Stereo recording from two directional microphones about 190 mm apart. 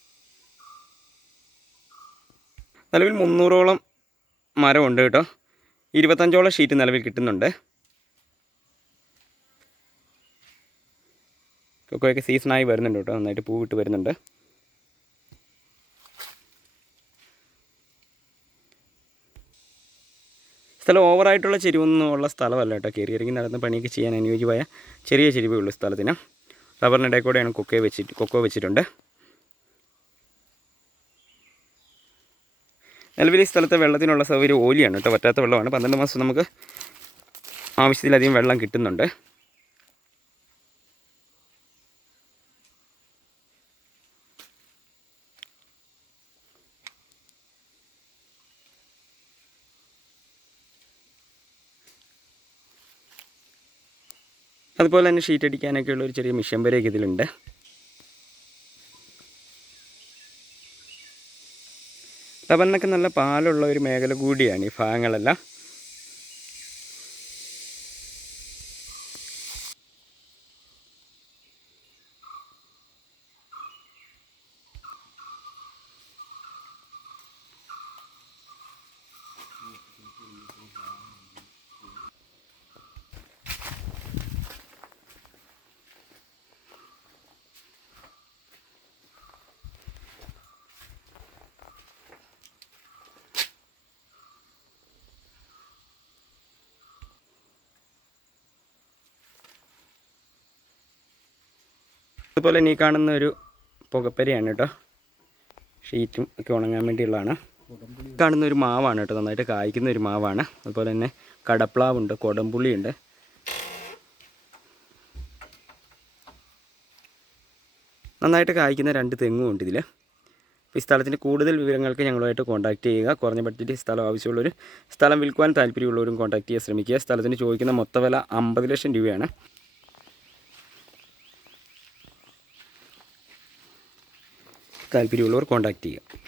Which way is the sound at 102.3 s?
5° left (ahead or behind).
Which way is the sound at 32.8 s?
10° left (ahead or behind).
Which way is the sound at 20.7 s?
5° right (ahead or behind).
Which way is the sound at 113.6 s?
40° left (ahead or behind).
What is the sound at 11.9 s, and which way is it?
Speech, centre (ahead or behind).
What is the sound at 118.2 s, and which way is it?
Speech, centre (ahead or behind).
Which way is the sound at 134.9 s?
5° right (ahead or behind).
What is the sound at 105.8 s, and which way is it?
Speech, 10° left (ahead or behind).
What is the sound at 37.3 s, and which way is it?
Crumpling, 15° right (ahead or behind).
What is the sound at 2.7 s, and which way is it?
Speech, centre (ahead or behind).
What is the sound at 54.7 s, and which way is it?
Speech, centre (ahead or behind).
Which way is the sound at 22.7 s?
Centre (ahead or behind).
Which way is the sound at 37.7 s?
5° left (ahead or behind).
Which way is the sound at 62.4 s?
5° left (ahead or behind).